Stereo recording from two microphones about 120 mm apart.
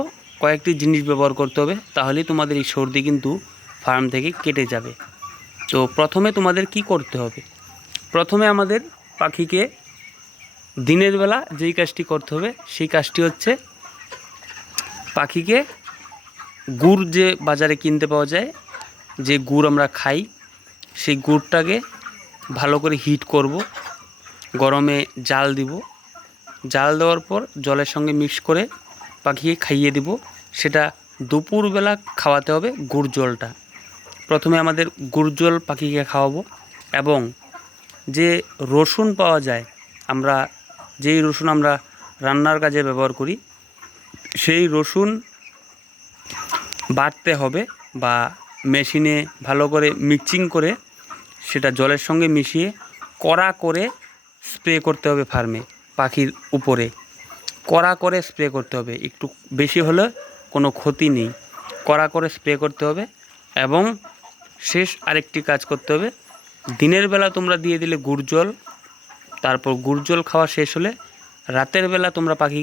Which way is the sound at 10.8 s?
5° right (ahead or behind).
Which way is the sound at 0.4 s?
5° right (ahead or behind).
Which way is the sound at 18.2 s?
5° right (ahead or behind).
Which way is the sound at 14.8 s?
15° right (ahead or behind).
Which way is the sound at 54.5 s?
20° right (ahead or behind).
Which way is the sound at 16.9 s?
10° right (ahead or behind).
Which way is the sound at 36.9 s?
10° right (ahead or behind).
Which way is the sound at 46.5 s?
10° right (ahead or behind).